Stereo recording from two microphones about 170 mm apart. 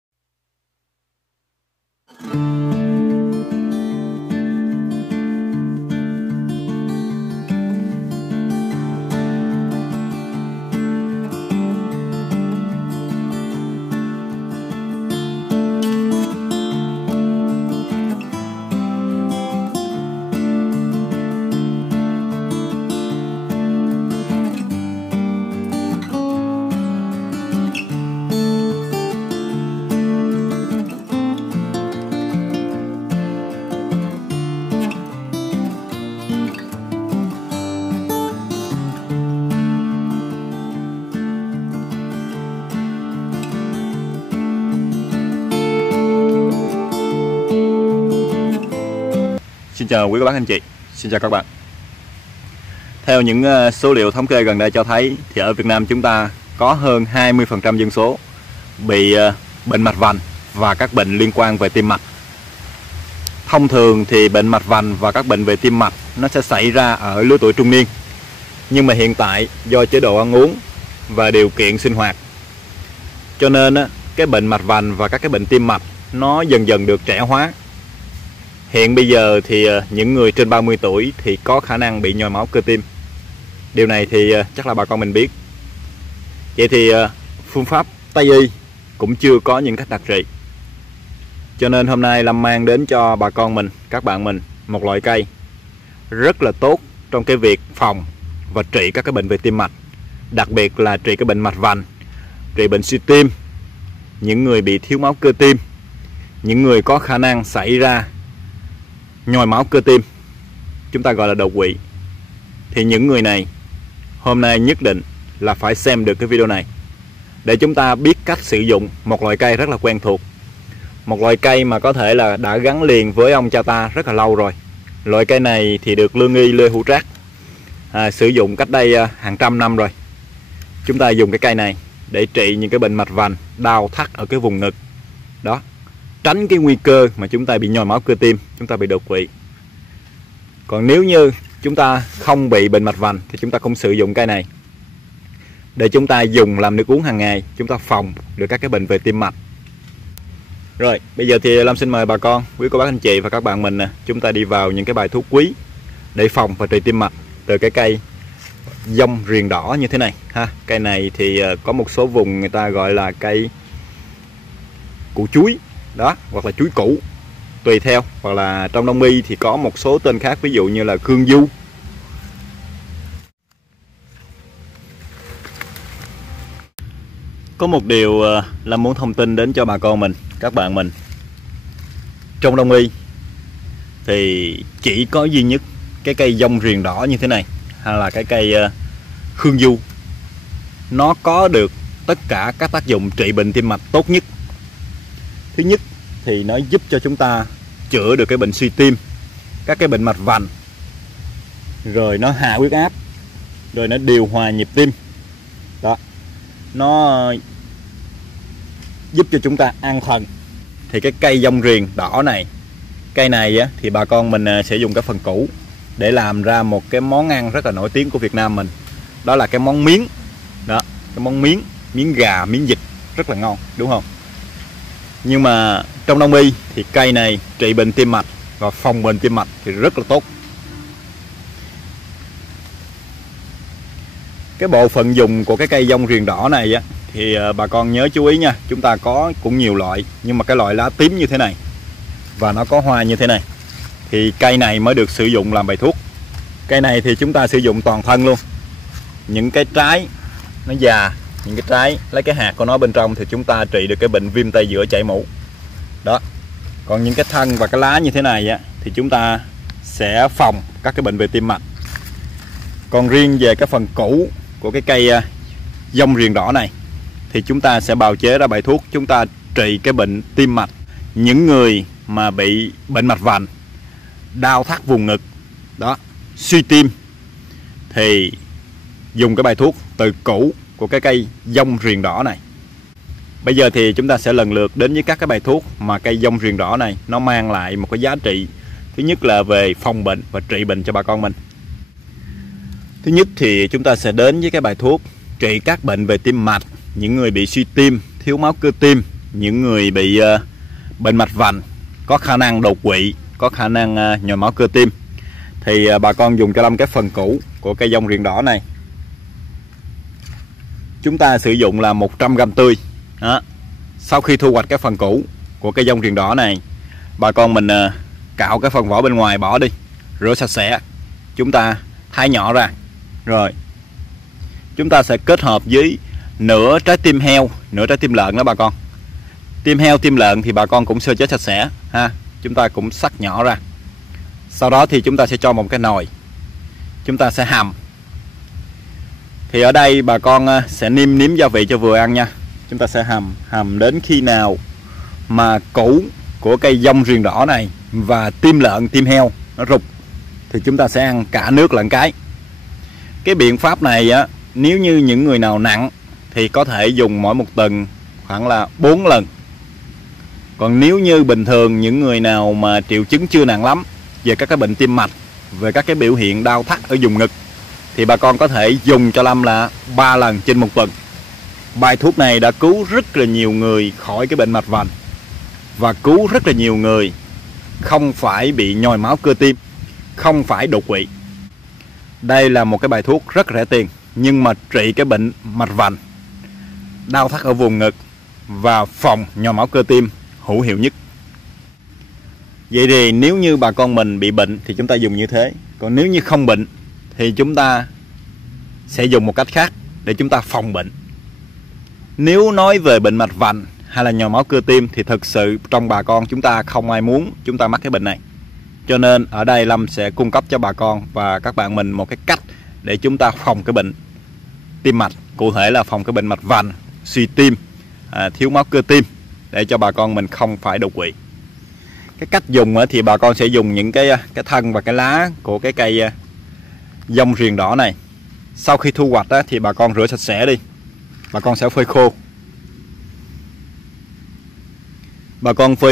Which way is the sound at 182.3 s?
Centre (ahead or behind).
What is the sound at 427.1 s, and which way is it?
Speech, 5° right (ahead or behind).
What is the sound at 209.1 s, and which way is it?
Speech, 20° right (ahead or behind).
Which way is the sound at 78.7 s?
5° right (ahead or behind).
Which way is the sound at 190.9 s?
5° right (ahead or behind).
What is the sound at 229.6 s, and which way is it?
Speech, 5° right (ahead or behind).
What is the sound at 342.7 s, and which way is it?
Speech, 20° right (ahead or behind).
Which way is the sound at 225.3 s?
5° right (ahead or behind).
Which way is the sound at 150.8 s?
20° right (ahead or behind).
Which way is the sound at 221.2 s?
5° right (ahead or behind).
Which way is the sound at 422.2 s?
10° right (ahead or behind).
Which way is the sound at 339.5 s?
5° right (ahead or behind).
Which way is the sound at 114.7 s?
10° right (ahead or behind).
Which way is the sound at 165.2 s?
10° right (ahead or behind).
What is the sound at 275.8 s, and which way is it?
A man's voice, centre (ahead or behind).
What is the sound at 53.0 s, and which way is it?
Speech, 5° right (ahead or behind).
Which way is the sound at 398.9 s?
Centre (ahead or behind).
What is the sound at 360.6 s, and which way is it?
Speech, 5° right (ahead or behind).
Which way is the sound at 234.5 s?
15° right (ahead or behind).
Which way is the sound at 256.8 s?
5° right (ahead or behind).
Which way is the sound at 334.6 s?
5° right (ahead or behind).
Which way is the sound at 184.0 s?
5° right (ahead or behind).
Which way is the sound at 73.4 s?
10° right (ahead or behind).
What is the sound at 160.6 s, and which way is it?
Speech, 10° right (ahead or behind).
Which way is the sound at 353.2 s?
5° right (ahead or behind).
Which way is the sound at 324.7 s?
10° right (ahead or behind).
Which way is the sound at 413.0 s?
5° right (ahead or behind).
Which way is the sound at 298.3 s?
5° right (ahead or behind).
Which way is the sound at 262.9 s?
5° right (ahead or behind).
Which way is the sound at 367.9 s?
5° right (ahead or behind).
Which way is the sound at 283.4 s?
10° right (ahead or behind).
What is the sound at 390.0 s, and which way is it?
Speech, centre (ahead or behind).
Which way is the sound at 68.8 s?
10° right (ahead or behind).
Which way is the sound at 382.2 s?
5° right (ahead or behind).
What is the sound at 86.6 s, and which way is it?
A man's voice, 10° right (ahead or behind).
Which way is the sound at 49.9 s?
5° right (ahead or behind).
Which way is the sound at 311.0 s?
20° right (ahead or behind).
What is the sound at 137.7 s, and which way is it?
Speech, 10° right (ahead or behind).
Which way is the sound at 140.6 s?
10° right (ahead or behind).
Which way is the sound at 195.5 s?
30° right (ahead or behind).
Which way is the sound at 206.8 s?
25° right (ahead or behind).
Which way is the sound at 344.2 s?
20° right (ahead or behind).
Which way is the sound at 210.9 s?
10° right (ahead or behind).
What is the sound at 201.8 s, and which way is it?
Speech, 25° right (ahead or behind).